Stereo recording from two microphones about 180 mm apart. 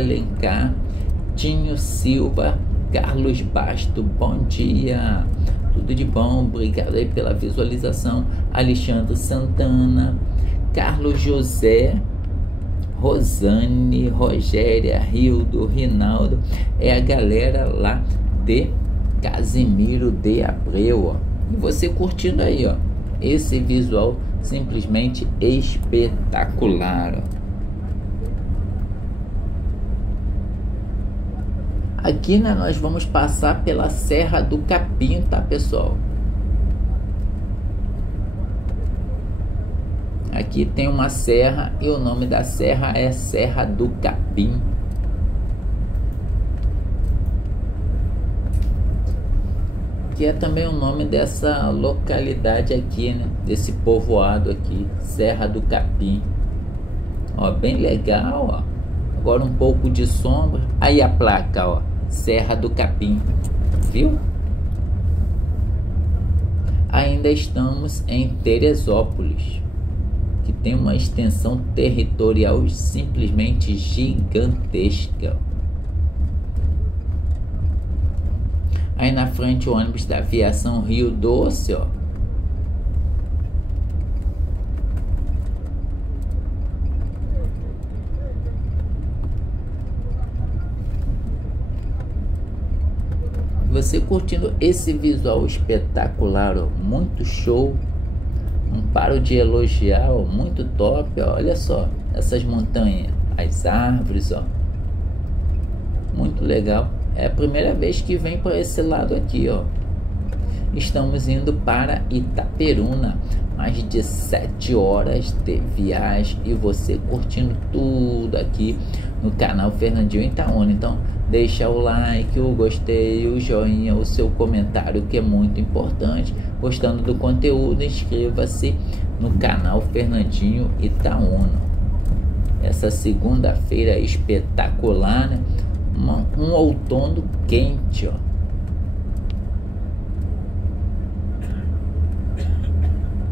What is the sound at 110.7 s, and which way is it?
Speech, 25° left (ahead or behind).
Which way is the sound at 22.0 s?
35° left (ahead or behind).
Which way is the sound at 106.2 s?
30° left (ahead or behind).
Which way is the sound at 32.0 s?
20° left (ahead or behind).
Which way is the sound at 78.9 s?
30° left (ahead or behind).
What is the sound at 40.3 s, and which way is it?
Speech, 30° left (ahead or behind).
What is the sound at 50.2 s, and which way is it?
Speech, 30° left (ahead or behind).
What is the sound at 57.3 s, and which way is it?
Speech, 30° left (ahead or behind).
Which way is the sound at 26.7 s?
40° left (ahead or behind).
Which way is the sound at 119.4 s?
25° left (ahead or behind).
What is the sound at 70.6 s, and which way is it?
Speech, 25° left (ahead or behind).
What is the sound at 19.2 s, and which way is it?
Speech, 30° left (ahead or behind).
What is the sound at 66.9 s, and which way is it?
Speech, 30° left (ahead or behind).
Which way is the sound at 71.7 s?
30° left (ahead or behind).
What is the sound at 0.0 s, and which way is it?
Speech, 30° left (ahead or behind).